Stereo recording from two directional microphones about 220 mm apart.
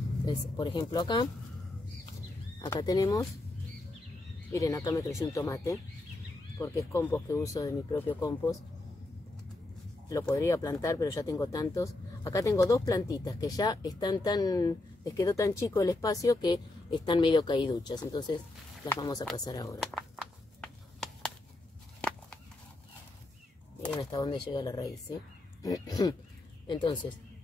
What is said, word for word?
Es, por ejemplo acá, acá tenemos, miren, acá me creció un tomate, porque es compost que uso de mi propio compost. Lo podría plantar, pero ya tengo tantos. Acá tengo dos plantitas que ya están tan, les quedó tan chico el espacio que están medio caíduchas, entonces las vamos a pasar ahora. Miren hasta dónde llega la raíz, ¿sí? Entonces,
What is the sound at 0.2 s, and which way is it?
A woman's voice, 20° left (ahead or behind).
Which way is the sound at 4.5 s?
15° left (ahead or behind).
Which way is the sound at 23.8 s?
10° left (ahead or behind).